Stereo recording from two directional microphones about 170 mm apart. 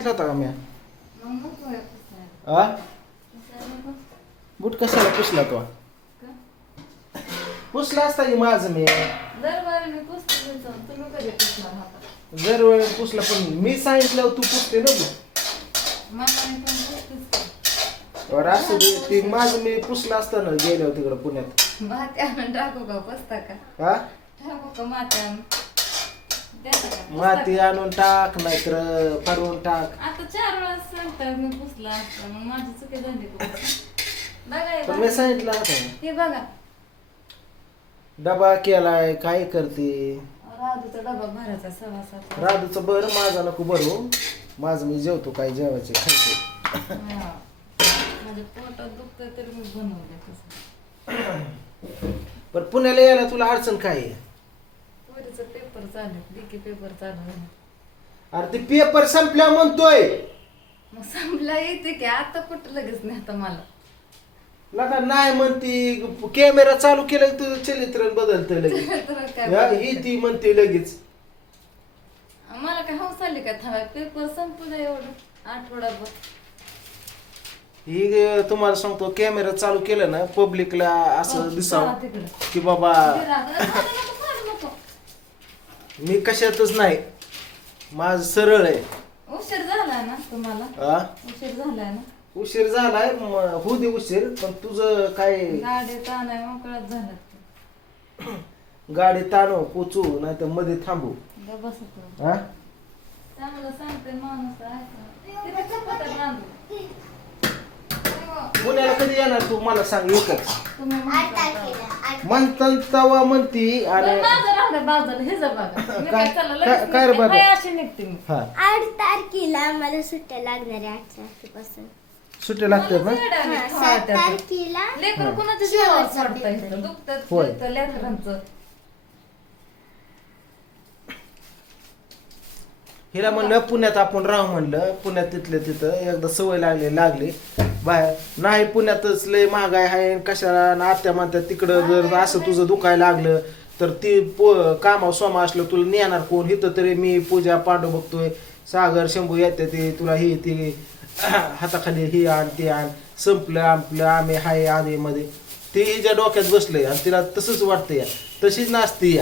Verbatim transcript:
होता का मी? आ बूट कशाला पुसला तो? पुसला असता की माझं मी जर वेळ पुसला पण मी सांगितलं तू पुसते ना बरं असं ते माझं मी पुसला असता ना गेल्यावर तिकडं पुण्यात. टाकू का पुसता का? हा टाकू का माती माती आणून टाक नाहीतर पडवून टाक. आता चार वेळा सांगतात मी पुसला असता मग माझी चुकी झाली बघा. मी सांगितलं आता हे बघा डबा केलाय काय करते. राधूचा डबा भरायचा सव्वा सात. राधूचं बरं माझा नको भरू माझं मी जेवतो काय जेवायचे खायचे. माझ्या पोटात दुखतंय तरी मी बनवले तसं. पण पुण्याला यायला तुला अडचण काय आहे? पेपर चालू डीके पेपर चालू. अरे ते पेपर संपल्या म्हणतोय मग संपला येते की आता कुठं लगेच नाही. आता मला लगा नाही म्हणती कॅमेरा चालू केला तुझं चरित्र बदलतंय लगेच ही ती म्हणते लगेच. मला काय हौस आली का थांबा पेपर संपू द्या एवढं आठवडाभर. ही तुम्हाला सांगतो कॅमेरा चालू केला ना पब्लिकला असं दिसावं की बाबा मी कशातच नाही माझं सरळ आहे. उशीर झालाय ना तुम्हाला? उशीर झालाय ना? उशीर झालाय होऊ दे उशीर पण तुझं काय गाडी ताण आहे मोकळाच झालं. गाडी ताणव पोचू नाही तर मध्ये थांबू. हा चांगलं सांगते माणूस पुण्याला कधी येणार तू मला सांग एकच म्हणतात तवा म्हणती आणि काय रे बाबा आठ तारखेला मला सुट्ट्या लागणार आहे. आठ तारखेपासून सुट्ट्या लागतात ना? सात तारखेला लेकर कोणाचं जेवण पडतं दुखतात लेकरांचं. हिला म्हणलं पुण्यात आपण राहू म्हणलं पुण्यात तिथल्या तिथं एकदा सवय लागली लागली बाहेर नाही पुण्यातच लय महागाई आहे कशाला आत्या म्हणतात तिकडं जर असं तुझं दुखायला लागलं तर ती पो कामावर सोमा असलं तुला नेणार कोण? इथं तरी मी पूजा पांडू बघतोय सागर शंभू येते ते तुला ही ती हाताखाली ही आण ते आण संपलं आपलं आम्ही हाय आधी मध्ये ते हिच्या डोक्यात बसलंय आणि तिला तसंच वाटतंय तशीच नाचते.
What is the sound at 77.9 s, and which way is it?
Speech, 5° left (ahead or behind).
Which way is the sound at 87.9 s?
Centre (ahead or behind).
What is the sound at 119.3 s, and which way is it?
A man's voice, 10° left (ahead or behind).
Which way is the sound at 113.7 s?
20° right (ahead or behind).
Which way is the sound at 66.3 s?
5° right (ahead or behind).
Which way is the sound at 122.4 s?
10° right (ahead or behind).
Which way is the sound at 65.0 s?
15° right (ahead or behind).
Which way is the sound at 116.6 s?
15° right (ahead or behind).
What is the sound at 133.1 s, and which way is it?
A man's voice, 10° left (ahead or behind).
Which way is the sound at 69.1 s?
30° left (ahead or behind).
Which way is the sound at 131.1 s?
10° right (ahead or behind).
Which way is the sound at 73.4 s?
30° left (ahead or behind).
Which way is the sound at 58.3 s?
15° right (ahead or behind).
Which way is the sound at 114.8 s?
15° left (ahead or behind).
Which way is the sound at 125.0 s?
65° left (ahead or behind).